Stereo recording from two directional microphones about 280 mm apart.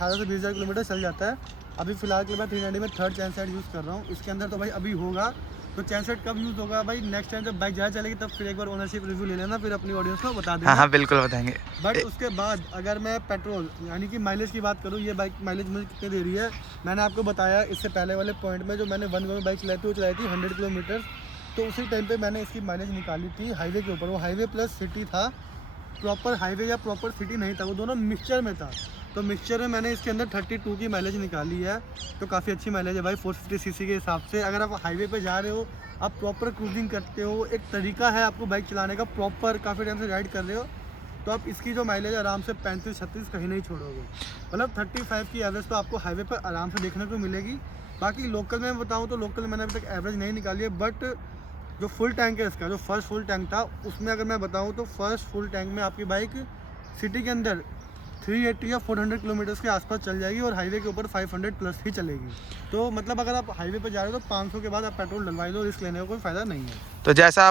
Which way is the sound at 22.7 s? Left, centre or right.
Centre.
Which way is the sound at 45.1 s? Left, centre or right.
Centre.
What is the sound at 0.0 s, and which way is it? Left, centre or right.
Speech, centre.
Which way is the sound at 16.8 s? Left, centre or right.
Centre.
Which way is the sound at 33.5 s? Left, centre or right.
Left.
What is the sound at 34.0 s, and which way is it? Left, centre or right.
Speech, centre.